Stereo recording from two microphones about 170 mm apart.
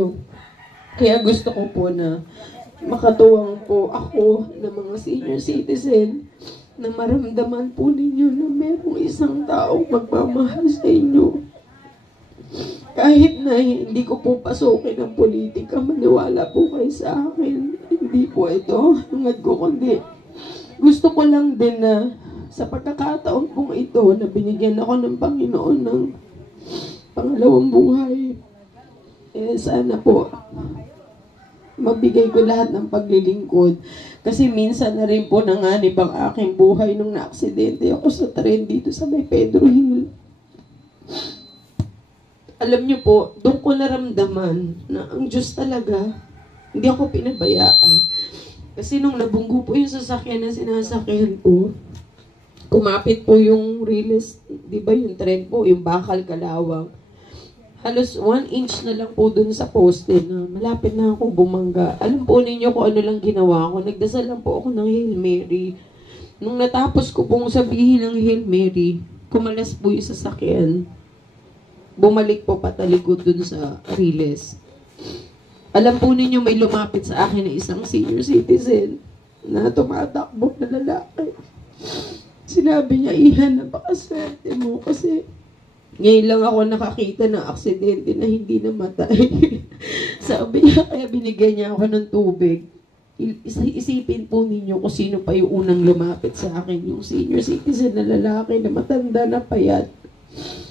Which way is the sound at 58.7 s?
Centre (ahead or behind).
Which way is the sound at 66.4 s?
30° right (ahead or behind).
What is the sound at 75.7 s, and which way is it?
A man's voice, 25° right (ahead or behind).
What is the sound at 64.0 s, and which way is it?
A man's voice, 30° right (ahead or behind).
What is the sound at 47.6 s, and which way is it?
Speech, centre (ahead or behind).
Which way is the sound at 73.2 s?
30° right (ahead or behind).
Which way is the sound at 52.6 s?
30° right (ahead or behind).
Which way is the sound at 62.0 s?
30° right (ahead or behind).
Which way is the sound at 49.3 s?
30° right (ahead or behind).